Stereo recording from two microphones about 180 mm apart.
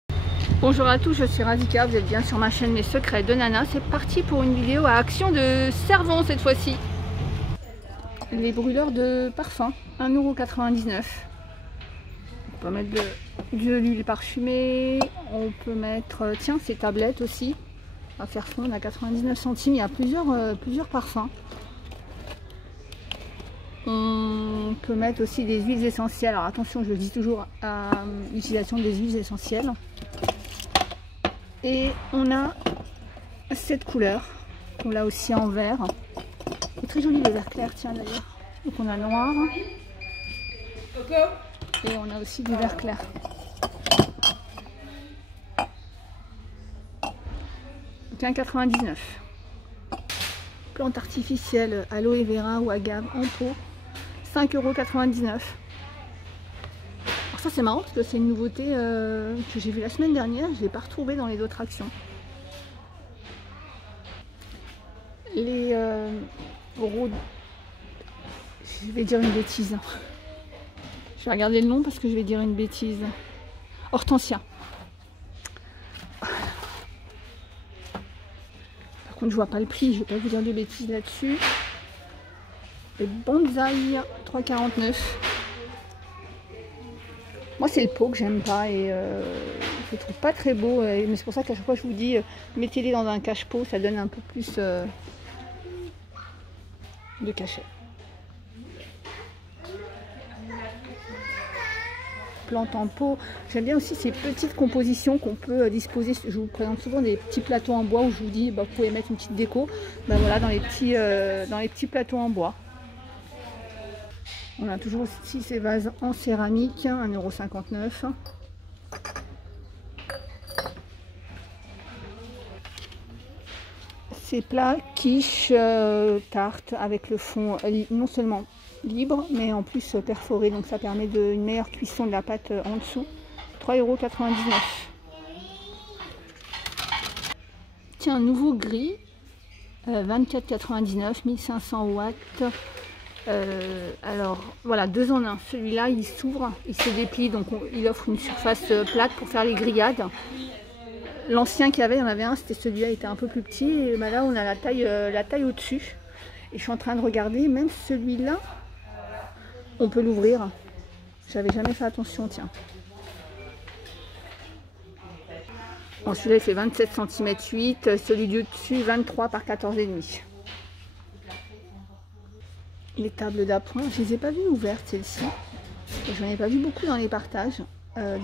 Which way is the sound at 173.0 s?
15° left (ahead or behind).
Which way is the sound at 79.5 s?
25° left (ahead or behind).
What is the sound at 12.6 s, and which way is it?
Speech, 15° left (ahead or behind).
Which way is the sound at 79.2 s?
10° left (ahead or behind).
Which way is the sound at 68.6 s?
15° left (ahead or behind).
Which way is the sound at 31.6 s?
15° left (ahead or behind).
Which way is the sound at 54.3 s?
15° left (ahead or behind).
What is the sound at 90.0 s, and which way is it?
Speech, 15° left (ahead or behind).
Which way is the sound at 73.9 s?
30° left (ahead or behind).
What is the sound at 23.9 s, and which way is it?
A woman's voice, 25° left (ahead or behind).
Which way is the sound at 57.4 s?
20° left (ahead or behind).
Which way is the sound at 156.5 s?
10° left (ahead or behind).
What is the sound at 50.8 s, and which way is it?
Speech, 15° left (ahead or behind).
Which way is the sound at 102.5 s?
20° left (ahead or behind).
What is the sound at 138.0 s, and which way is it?
Speech, 20° left (ahead or behind).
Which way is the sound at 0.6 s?
5° left (ahead or behind).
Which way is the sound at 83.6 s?
25° left (ahead or behind).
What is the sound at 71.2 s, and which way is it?
Speech, 25° left (ahead or behind).